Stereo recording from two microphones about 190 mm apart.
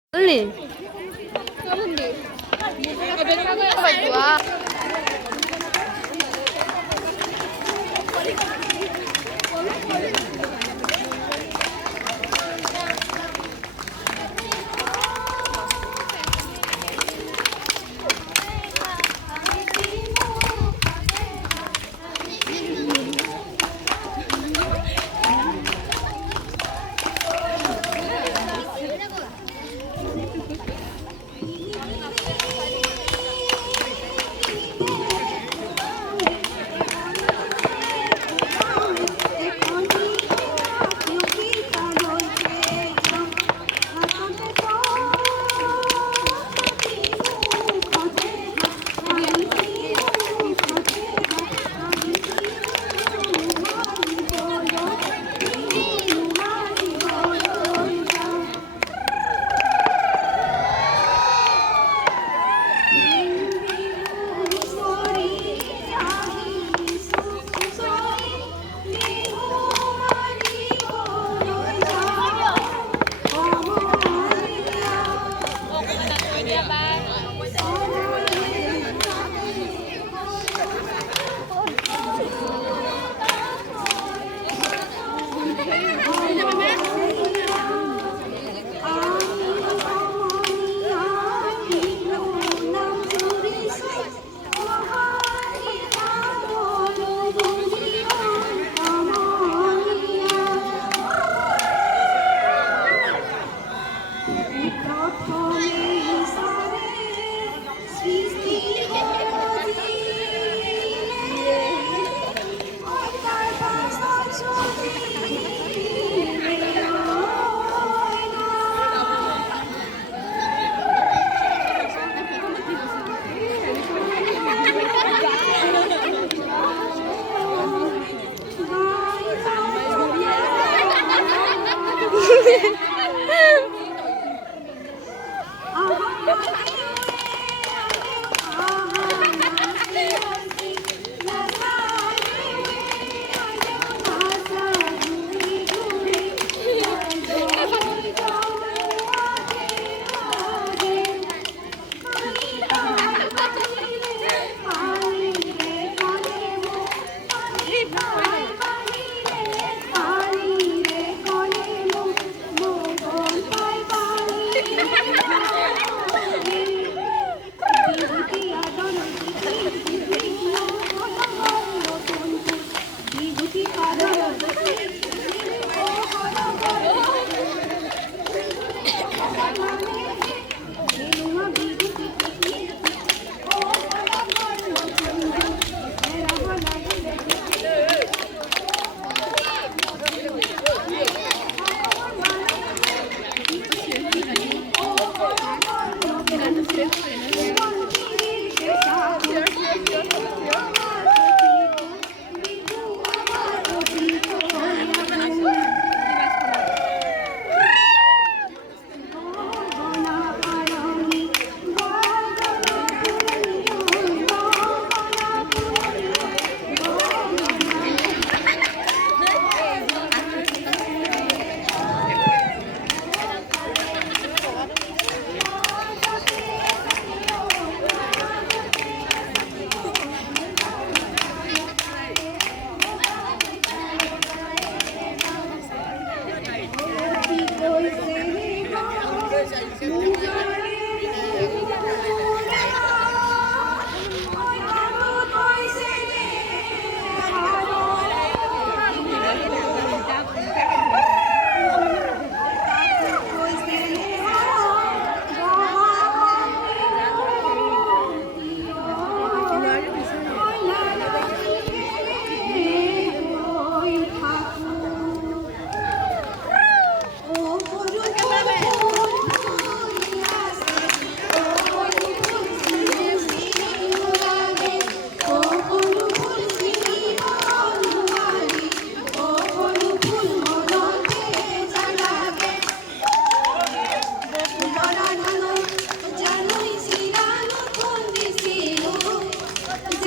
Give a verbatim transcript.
빨리. 좋아.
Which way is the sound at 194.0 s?
Centre (ahead or behind).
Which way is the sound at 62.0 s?
50° left (ahead or behind).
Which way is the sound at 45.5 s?
5° left (ahead or behind).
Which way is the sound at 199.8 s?
Centre (ahead or behind).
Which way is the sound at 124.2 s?
55° left (ahead or behind).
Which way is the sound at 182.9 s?
10° right (ahead or behind).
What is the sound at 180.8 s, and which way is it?
Clapping, 10° right (ahead or behind).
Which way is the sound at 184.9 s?
5° right (ahead or behind).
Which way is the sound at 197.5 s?
5° right (ahead or behind).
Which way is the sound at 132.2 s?
5° right (ahead or behind).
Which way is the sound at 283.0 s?
15° left (ahead or behind).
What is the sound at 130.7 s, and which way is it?
Snicker, 55° left (ahead or behind).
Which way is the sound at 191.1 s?
5° right (ahead or behind).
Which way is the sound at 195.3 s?
5° right (ahead or behind).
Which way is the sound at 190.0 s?
5° right (ahead or behind).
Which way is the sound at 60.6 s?
65° left (ahead or behind).